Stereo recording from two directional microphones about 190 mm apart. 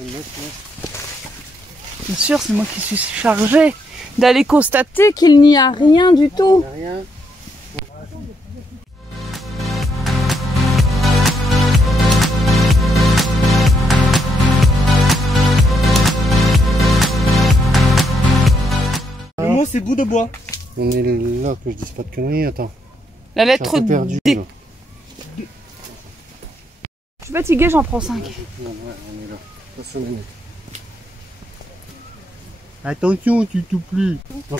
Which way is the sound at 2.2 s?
5° right (ahead or behind).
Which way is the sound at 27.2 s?
15° right (ahead or behind).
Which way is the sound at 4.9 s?
15° left (ahead or behind).